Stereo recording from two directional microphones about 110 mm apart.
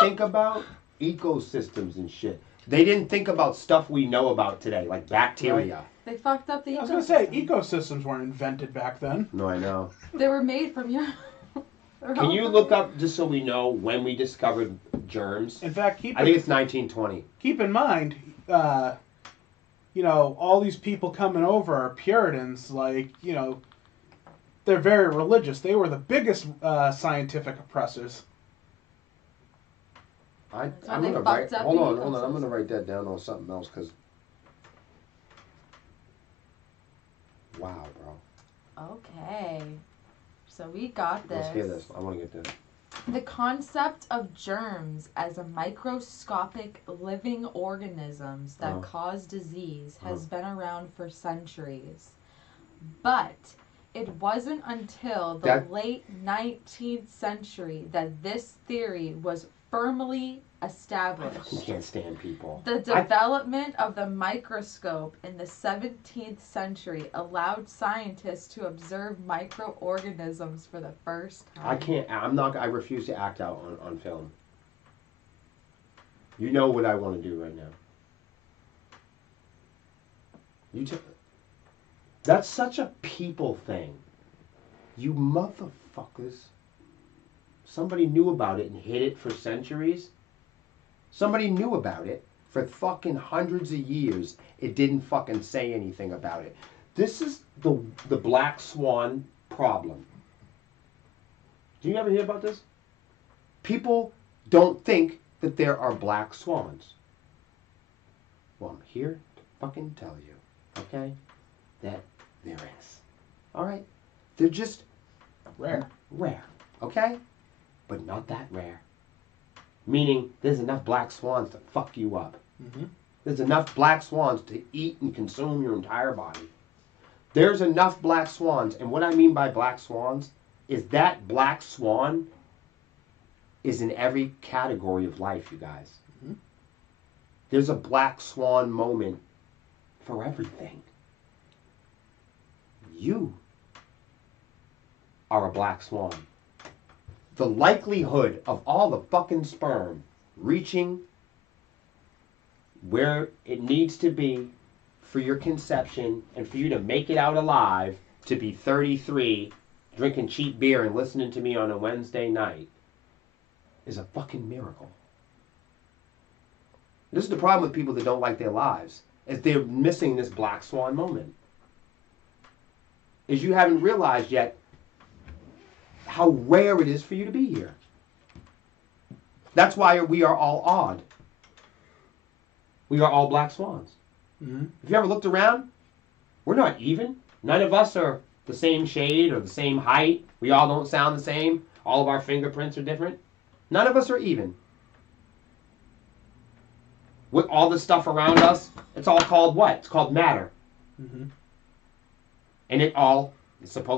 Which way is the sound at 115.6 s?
5° left (ahead or behind).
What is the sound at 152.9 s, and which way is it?
Speech, 15° right (ahead or behind).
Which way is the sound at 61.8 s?
15° right (ahead or behind).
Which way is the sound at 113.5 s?
15° right (ahead or behind).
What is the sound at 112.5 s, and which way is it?
Speech, 20° right (ahead or behind).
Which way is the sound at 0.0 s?
15° right (ahead or behind).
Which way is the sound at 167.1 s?
15° right (ahead or behind).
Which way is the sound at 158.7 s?
20° right (ahead or behind).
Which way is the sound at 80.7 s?
15° right (ahead or behind).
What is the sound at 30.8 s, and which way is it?
Speech, 5° right (ahead or behind).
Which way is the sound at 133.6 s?
20° right (ahead or behind).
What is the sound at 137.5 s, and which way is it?
Speech, 15° right (ahead or behind).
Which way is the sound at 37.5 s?
10° right (ahead or behind).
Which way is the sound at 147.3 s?
20° right (ahead or behind).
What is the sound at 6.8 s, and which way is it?
Speech, 10° left (ahead or behind).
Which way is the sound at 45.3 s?
5° right (ahead or behind).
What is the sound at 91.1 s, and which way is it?
Speech, 20° right (ahead or behind).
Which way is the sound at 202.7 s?
15° right (ahead or behind).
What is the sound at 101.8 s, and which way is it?
Speech, 15° right (ahead or behind).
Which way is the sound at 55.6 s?
5° right (ahead or behind).